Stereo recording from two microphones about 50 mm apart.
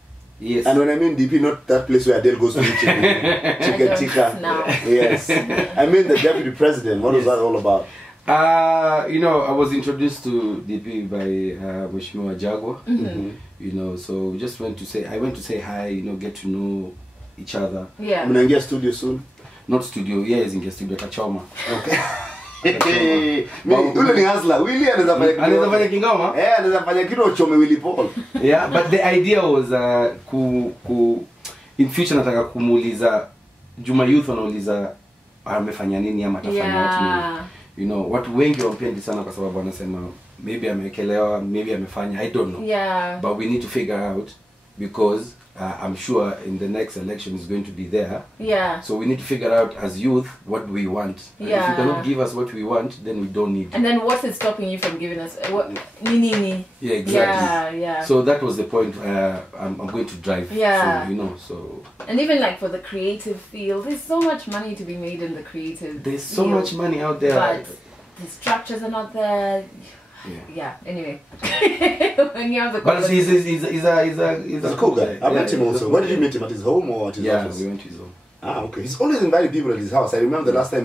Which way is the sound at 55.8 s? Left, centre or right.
Left.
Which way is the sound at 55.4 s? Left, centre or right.
Left.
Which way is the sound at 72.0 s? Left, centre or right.
Centre.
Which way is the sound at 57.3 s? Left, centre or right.
Centre.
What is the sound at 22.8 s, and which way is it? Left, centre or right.
A man's voice, centre.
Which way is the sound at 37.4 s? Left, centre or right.
Centre.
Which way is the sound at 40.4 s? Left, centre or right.
Centre.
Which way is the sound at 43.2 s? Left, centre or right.
Centre.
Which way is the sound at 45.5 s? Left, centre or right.
Centre.